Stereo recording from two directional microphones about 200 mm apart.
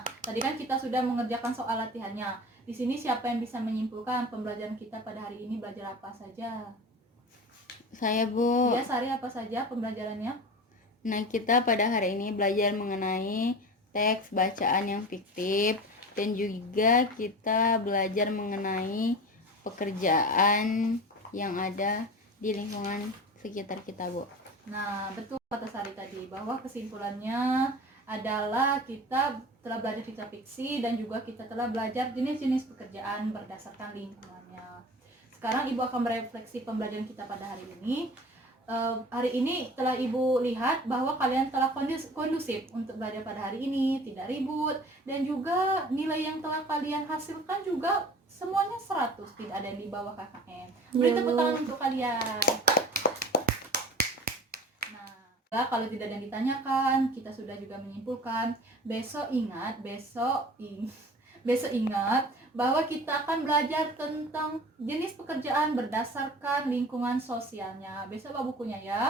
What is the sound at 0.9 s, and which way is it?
A woman's voice, 10° right (ahead or behind).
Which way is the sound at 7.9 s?
40° left (ahead or behind).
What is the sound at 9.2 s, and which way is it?
A woman's voice, 10° right (ahead or behind).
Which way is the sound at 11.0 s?
40° left (ahead or behind).